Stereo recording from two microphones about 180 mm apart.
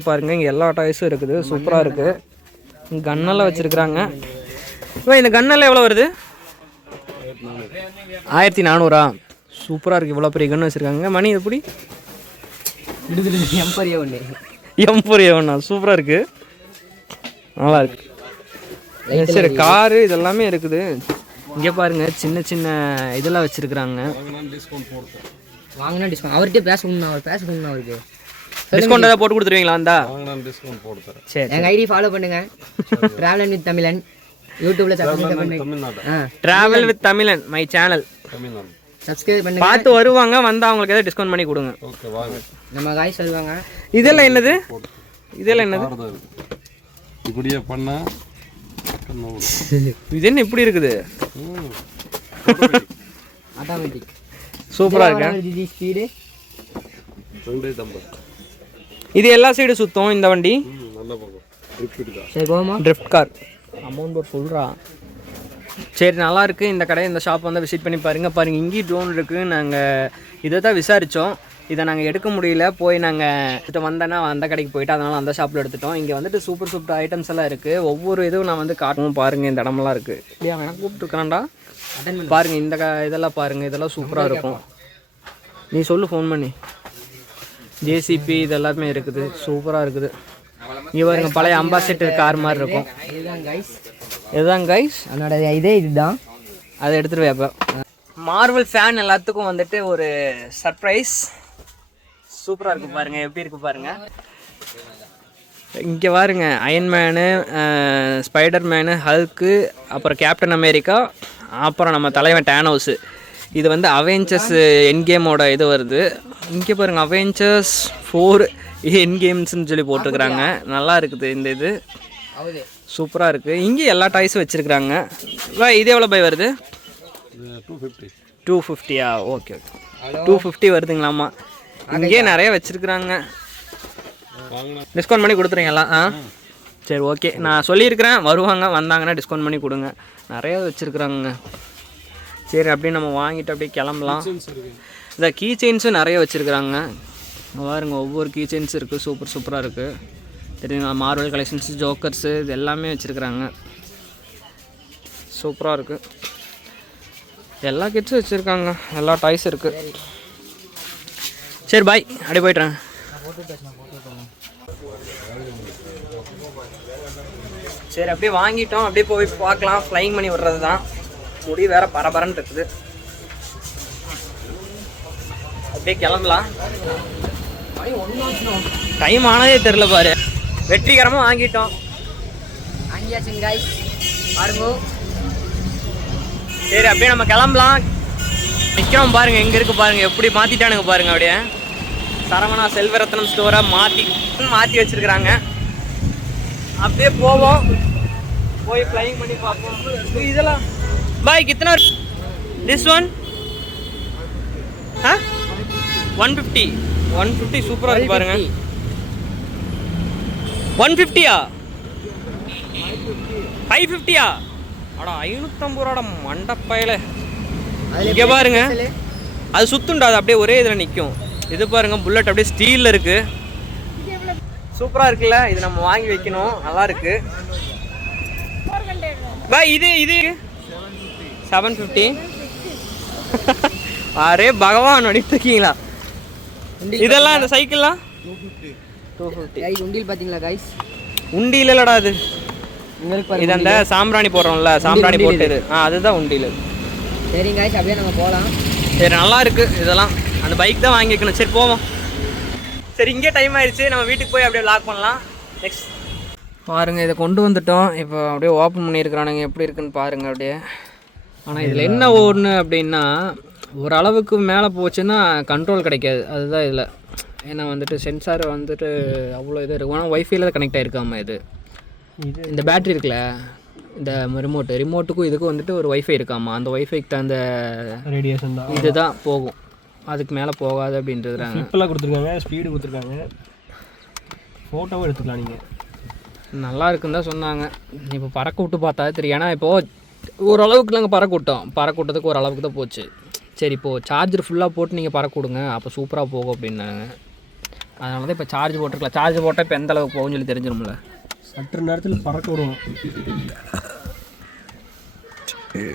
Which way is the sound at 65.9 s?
Centre (ahead or behind).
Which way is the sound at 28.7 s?
5° left (ahead or behind).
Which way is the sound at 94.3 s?
10° right (ahead or behind).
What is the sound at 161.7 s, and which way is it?
Speech, centre (ahead or behind).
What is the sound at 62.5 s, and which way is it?
Speech, 10° right (ahead or behind).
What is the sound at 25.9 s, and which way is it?
Speech, 50° right (ahead or behind).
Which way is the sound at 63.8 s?
20° right (ahead or behind).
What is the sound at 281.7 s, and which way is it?
Speech, 35° left (ahead or behind).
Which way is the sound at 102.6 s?
10° right (ahead or behind).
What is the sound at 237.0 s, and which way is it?
A man's voice, 5° left (ahead or behind).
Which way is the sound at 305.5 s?
10° right (ahead or behind).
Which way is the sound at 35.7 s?
10° left (ahead or behind).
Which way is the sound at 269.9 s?
15° left (ahead or behind).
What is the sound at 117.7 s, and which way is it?
Speech, centre (ahead or behind).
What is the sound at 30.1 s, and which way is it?
Speech, 15° left (ahead or behind).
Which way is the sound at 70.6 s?
5° left (ahead or behind).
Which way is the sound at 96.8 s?
5° right (ahead or behind).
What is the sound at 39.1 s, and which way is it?
Speech, 80° right.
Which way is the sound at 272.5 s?
20° left (ahead or behind).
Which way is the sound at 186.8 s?
Centre (ahead or behind).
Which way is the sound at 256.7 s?
10° left (ahead or behind).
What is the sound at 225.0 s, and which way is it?
Speech, 10° right (ahead or behind).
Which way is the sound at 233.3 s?
5° right (ahead or behind).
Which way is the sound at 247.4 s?
45° right (ahead or behind).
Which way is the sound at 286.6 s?
Centre (ahead or behind).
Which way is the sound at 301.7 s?
25° left (ahead or behind).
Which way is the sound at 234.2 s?
Centre (ahead or behind).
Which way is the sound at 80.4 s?
20° left (ahead or behind).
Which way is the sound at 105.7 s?
Centre (ahead or behind).